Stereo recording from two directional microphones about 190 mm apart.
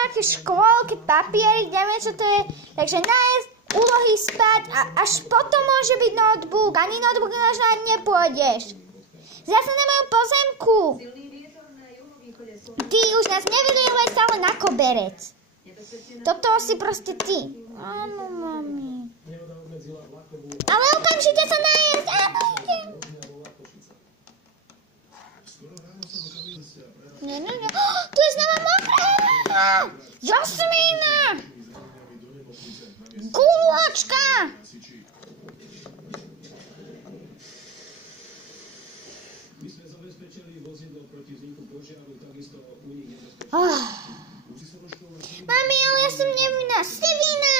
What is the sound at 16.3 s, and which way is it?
A child's voice, 15° right (ahead or behind).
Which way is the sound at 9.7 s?
15° right (ahead or behind).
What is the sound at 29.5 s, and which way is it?
A child's voice, 20° right (ahead or behind).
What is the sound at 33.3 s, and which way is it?
A child's voice, 20° right (ahead or behind).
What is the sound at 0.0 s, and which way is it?
A child's voice, 15° right (ahead or behind).